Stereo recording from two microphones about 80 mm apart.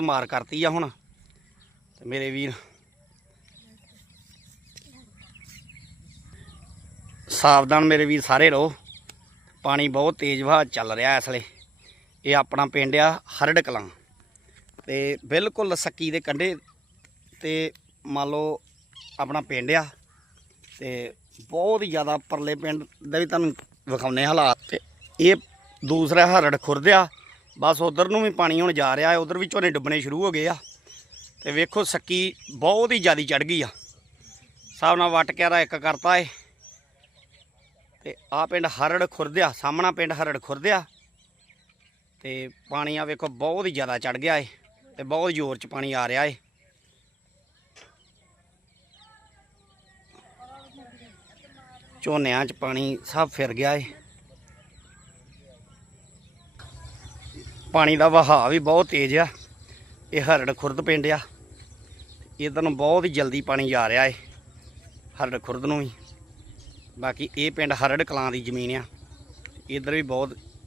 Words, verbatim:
ਮਾਰ ਕਰਤੀ ਆ ਹੁਣ ਤੇ ਮੇਰੇ ਵੀਰ ਸਾਵਧਾਨ ਮੇਰੇ ਵੀਰ ਸਾਰੇ ਰਹੋ। ਪਾਣੀ ਬਹੁਤ ਤੇਜ਼ ਵਹਾਅ ਚੱਲ ਰਿਹਾ ਇਸ ਵੇਲੇ। ਇਹ ਆਪਣਾ ਪਿੰਡ ਆ ਹਰੜ ਕਲਾਂ ਤੇ ਬਿਲਕੁਲ ਸੱਕੀ ਦੇ ਕੰਢੇ ਤੇ ਮੰਨ ਲਓ ਆਪਣਾ ਪਿੰਡ ਆ ਤੇ ਬਹੁਤ ਹੀ ਜ਼ਿਆਦਾ ਪਰਲੇ ਪਿੰਡ ਦਾ ਵੀ ਤੁਹਾਨੂੰ ਵਿਖਾਉਂਦੇ ਹਾਲਾਤ। ਤੇ ਇਹ ਦੂਸਰਾ ਹਰੜ ਖੁਰਦ ਆ, ਬਸ ਉਧਰ ਨੂੰ ਵੀ ਪਾਣੀ ਹੁਣ ਜਾ ਰਿਹਾ ਹੈ, ਉਧਰ ਵੀ ਝੋਨੇ ਡੁੱਬਣੇ ਸ਼ੁਰੂ ਹੋ ਗਏ ਆ। ਤੇ ਵੇਖੋ ਸੱਕੀ ਬਹੁਤ ਹੀ ਜ਼ਿਆਦਾ ਚੜ ਗਈ ਆ, ਹਿਸਾਬ ਨਾਲ ਵੱਟ ਕਿਆਰਾ ਇੱਕ ਕਰਤਾ ਏ। ਤੇ ਆ ਪਿੰਡ ਹਰੜ ਖੁਰਦ ਆ, ਸਾਹਮਣਾ ਪਿੰਡ ਹਰੜ ਖੁਰਦ ਆ ਤੇ ਪਾਣੀ ਆ ਵੇਖੋ ਬਹੁਤ ਹੀ ਜ਼ਿਆਦਾ ਚੜ ਗਿਆ ਏ ਤੇ ਬਹੁਤ ਜ਼ੋਰ 'ਚ ਪਾਣੀ ਆ ਰਿਹਾ ਏ। ਝੋਨਿਆਂ 'ਚ ਪਾਣੀ ਸਭ ਫਿਰ ਗਿਆ ਏ। ਪਾਣੀ ਦਾ ਵਹਾਅ ਵੀ ਬਹੁਤ ਤੇਜ਼ ਆ। ਇਹ ਹਰੜ ਖੁਰਦ ਪਿੰਡ ਆ, ਇੱਧਰ ਨੂੰ ਬਹੁਤ ਹੀ ਜਲਦੀ ਪਾਣੀ ਜਾ ਰਿਹਾ ਏ ਹਰੜ ਖੁਰਦ ਨੂੰ ਵੀ। ਬਾਕੀ ਇਹ ਪਿੰਡ ਹਰੜ ਕਲਾਂ ਦੀ ਜ਼ਮੀਨ ਆ, ਇੱਧਰ ਵੀ ਬਹੁਤ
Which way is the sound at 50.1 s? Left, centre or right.
Centre.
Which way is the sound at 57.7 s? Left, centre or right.
Centre.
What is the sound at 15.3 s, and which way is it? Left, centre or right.
Speech, centre.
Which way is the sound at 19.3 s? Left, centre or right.
Centre.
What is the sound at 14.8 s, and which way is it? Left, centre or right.
Speech, centre.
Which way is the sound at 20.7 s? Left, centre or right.
Right.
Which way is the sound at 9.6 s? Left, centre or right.
Centre.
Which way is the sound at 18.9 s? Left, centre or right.
Centre.